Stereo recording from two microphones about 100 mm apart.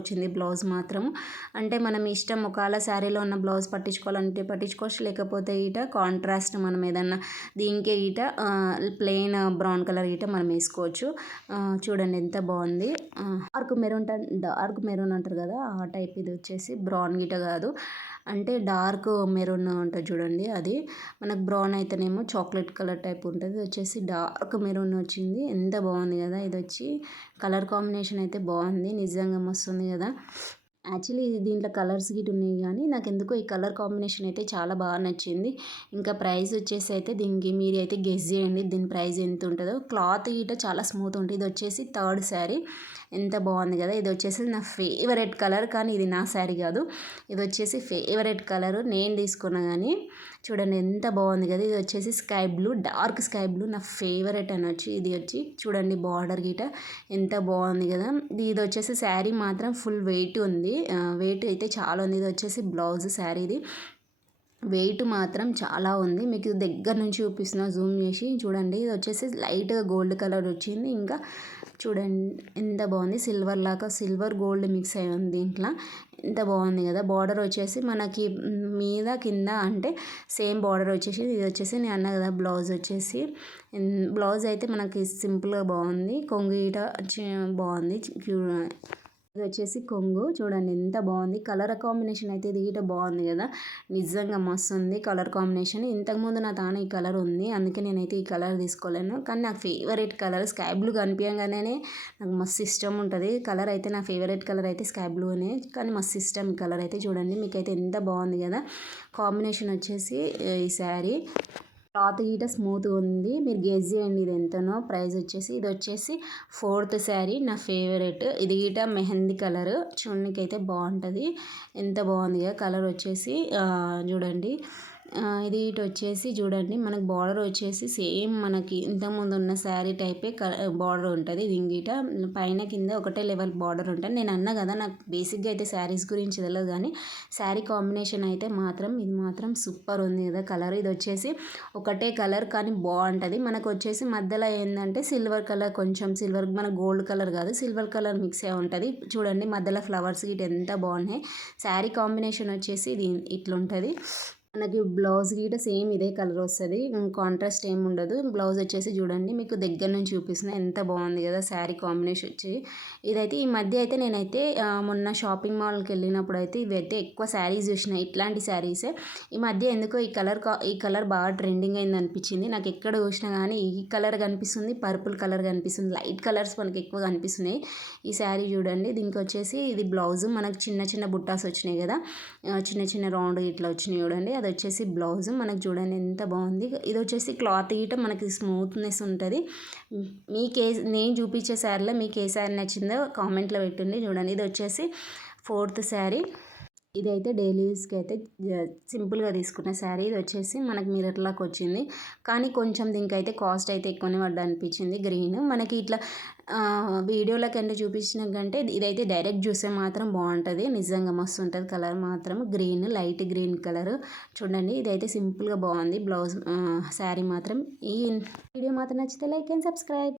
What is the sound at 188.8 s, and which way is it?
A woman's voice, 30° right (ahead or behind).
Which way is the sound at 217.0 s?
40° right (ahead or behind).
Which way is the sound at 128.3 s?
35° right (ahead or behind).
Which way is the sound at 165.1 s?
35° right (ahead or behind).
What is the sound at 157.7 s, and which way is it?
A woman's voice, 35° right (ahead or behind).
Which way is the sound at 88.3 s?
20° right (ahead or behind).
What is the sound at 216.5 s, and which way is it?
A woman's voice, 25° right (ahead or behind).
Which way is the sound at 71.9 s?
30° right (ahead or behind).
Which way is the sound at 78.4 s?
20° right (ahead or behind).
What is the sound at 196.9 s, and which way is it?
A woman's voice, 50° right (ahead or behind).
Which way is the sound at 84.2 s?
25° right (ahead or behind).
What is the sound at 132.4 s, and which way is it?
A woman's voice, 50° right (ahead or behind).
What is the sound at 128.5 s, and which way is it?
Speech, 55° right (ahead or behind).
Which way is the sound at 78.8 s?
40° right (ahead or behind).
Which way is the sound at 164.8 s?
20° right (ahead or behind).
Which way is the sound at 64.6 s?
35° right (ahead or behind).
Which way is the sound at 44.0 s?
35° right (ahead or behind).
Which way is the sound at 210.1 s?
25° right (ahead or behind).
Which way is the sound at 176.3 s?
30° right (ahead or behind).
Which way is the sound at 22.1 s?
30° right (ahead or behind).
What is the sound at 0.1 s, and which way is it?
Speech, 25° right (ahead or behind).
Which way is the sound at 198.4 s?
25° right (ahead or behind).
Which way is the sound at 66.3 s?
35° right (ahead or behind).